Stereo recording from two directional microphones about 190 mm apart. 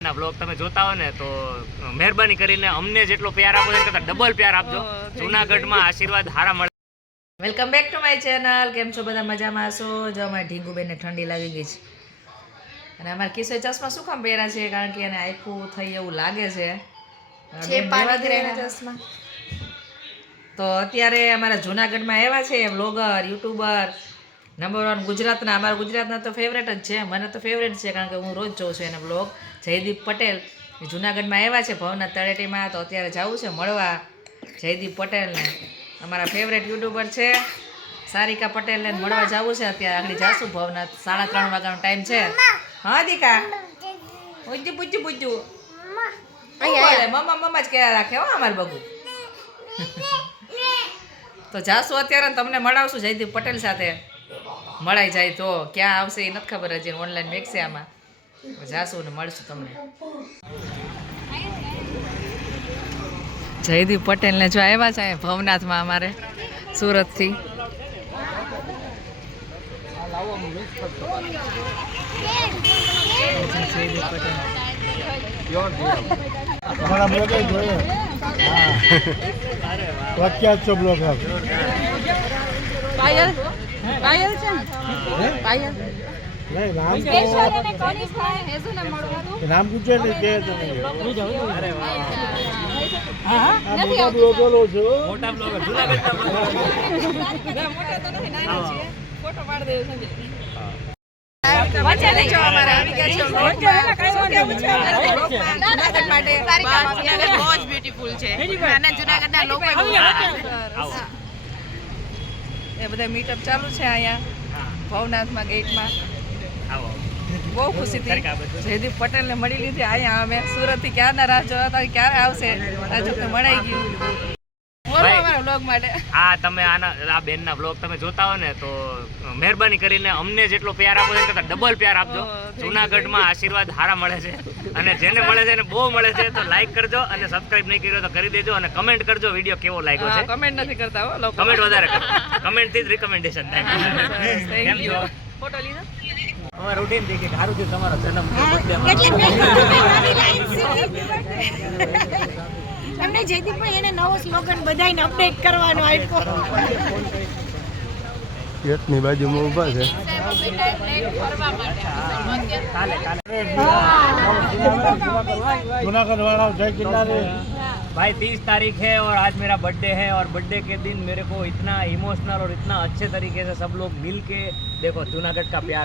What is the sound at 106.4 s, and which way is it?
Speech, 5° right (ahead or behind).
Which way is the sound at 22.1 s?
10° left (ahead or behind).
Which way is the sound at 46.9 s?
20° left (ahead or behind).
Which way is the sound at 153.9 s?
45° left (ahead or behind).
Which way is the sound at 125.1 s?
25° left (ahead or behind).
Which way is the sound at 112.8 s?
15° left (ahead or behind).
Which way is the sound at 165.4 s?
30° left (ahead or behind).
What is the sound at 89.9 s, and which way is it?
Speech, 40° left (ahead or behind).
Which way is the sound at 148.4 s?
50° left (ahead or behind).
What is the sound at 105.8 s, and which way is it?
Speech, 20° left (ahead or behind).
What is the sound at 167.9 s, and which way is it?
Speech, 15° left (ahead or behind).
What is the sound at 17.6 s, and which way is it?
Speech, 20° right (ahead or behind).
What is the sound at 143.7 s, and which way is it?
Speech, 10° right (ahead or behind).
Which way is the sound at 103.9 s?
15° right (ahead or behind).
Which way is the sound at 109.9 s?
30° right (ahead or behind).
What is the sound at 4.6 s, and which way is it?
Speech, 10° left (ahead or behind).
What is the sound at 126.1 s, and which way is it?
Speech, 15° right (ahead or behind).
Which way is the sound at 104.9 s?
25° right (ahead or behind).